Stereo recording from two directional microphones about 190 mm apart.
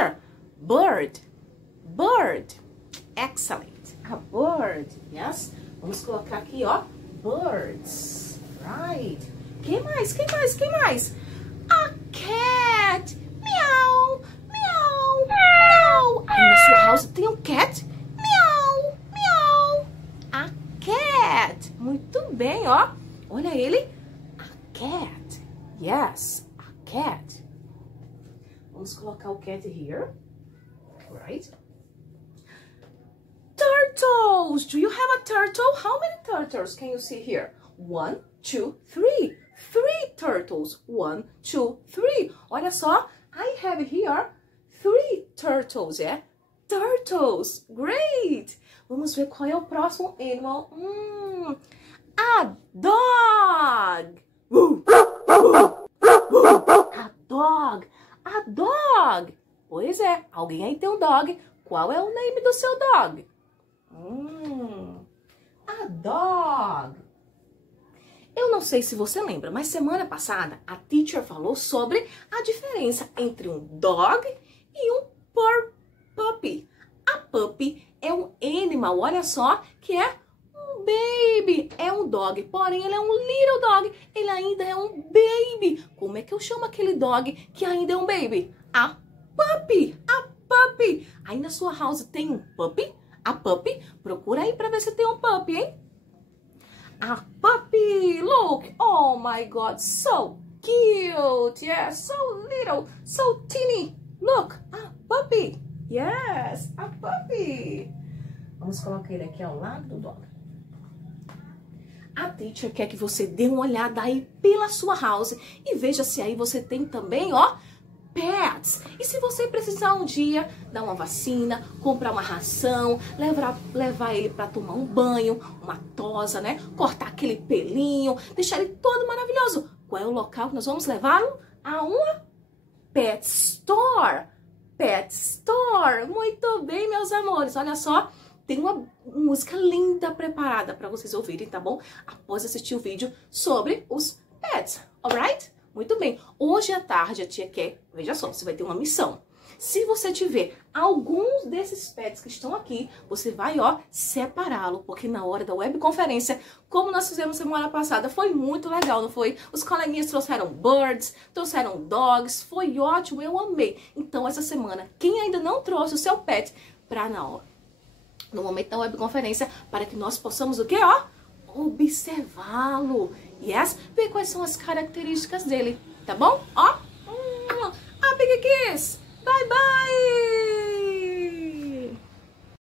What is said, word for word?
Bird. Bird. Excellent. A bird. Yes? Vamos colocar aqui, ó. Birds. Right. Quem mais? Quem mais? Quem mais? A cat. Meow. Meow. Meow. Aí na sua house tem um cat? Meow. Meow. A cat. Muito bem, ó. Olha ele. A cat. Yes. A cat. Vamos colocar o cat here. Right. Turtles. Do you have a turtle? How many turtles can you see here? One, two, three. Three turtles. One, two, three. Olha só. I have here three turtles, yeah? Turtles. Great. Vamos ver qual é o próximo animal. Hum, a dog. A dog. A dog. Pois é. Alguém aí tem um dog. Qual é o nome do seu dog? Hum, a dog. Eu não sei se você lembra, mas semana passada a teacher falou sobre a diferença entre um dog e um puppy. A puppy é um animal, olha só, que é um baby. É um dog, porém ele é um little dog. Ele ainda é um baby. Como é que eu chamo aquele dog que ainda é um baby? A puppy. A puppy. Aí na sua house tem um puppy? A puppy? Procura aí pra ver se tem um puppy, hein? A puppy, look, oh my God, so cute, yes, so little, so teeny, look, a puppy, yes, a puppy. Vamos colocar ele aqui ao lado do dog. A teacher quer que você dê uma olhada aí pela sua house e veja se aí você tem também, ó, pets. E se você precisar um dia dar uma vacina, comprar uma ração, levar, levar ele para tomar um banho, uma tosa, né? Cortar aquele pelinho, deixar ele todo maravilhoso. Qual é o local que nós vamos levá-lo? A uma pet store. Pet store. Muito bem, meus amores. Olha só, tem uma música linda preparada para vocês ouvirem, tá bom? Após assistir o vídeo sobre os pets, alright? Muito bem, hoje à tarde a tia quer, veja só, você vai ter uma missão. Se você tiver alguns desses pets que estão aqui, você vai, ó, separá-lo, porque na hora da webconferência, como nós fizemos semana passada, foi muito legal, não foi? Os coleguinhas trouxeram birds, trouxeram dogs, foi ótimo, eu amei. Então, essa semana, quem ainda não trouxe o seu pet para na hora, no momento da webconferência, para que nós possamos o quê, ó? Observá-lo. Yes? Ver quais são as características dele, tá bom? Ó, a big kiss. Bye, bye.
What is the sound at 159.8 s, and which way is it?
A woman's voice, centre (ahead or behind).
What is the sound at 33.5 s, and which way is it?
Speech, 5° left (ahead or behind).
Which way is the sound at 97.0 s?
10° left (ahead or behind).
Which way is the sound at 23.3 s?
Centre (ahead or behind).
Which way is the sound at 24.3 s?
15° left (ahead or behind).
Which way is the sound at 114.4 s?
5° left (ahead or behind).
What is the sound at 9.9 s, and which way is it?
Speech, 5° right (ahead or behind).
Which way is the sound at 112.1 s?
Centre (ahead or behind).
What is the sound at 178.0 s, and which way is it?
Speech, centre (ahead or behind).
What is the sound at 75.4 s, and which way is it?
A child's voice, centre (ahead or behind).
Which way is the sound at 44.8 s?
20° left (ahead or behind).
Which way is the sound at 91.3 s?
Centre (ahead or behind).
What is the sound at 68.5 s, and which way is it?
A child's voice, 5° left (ahead or behind).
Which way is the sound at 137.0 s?
Centre (ahead or behind).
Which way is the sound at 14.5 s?
10° left (ahead or behind).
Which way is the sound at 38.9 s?
15° left (ahead or behind).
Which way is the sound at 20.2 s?
Centre (ahead or behind).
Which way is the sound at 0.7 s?
Centre (ahead or behind).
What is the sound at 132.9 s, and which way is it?
A woman's voice, 10° left (ahead or behind).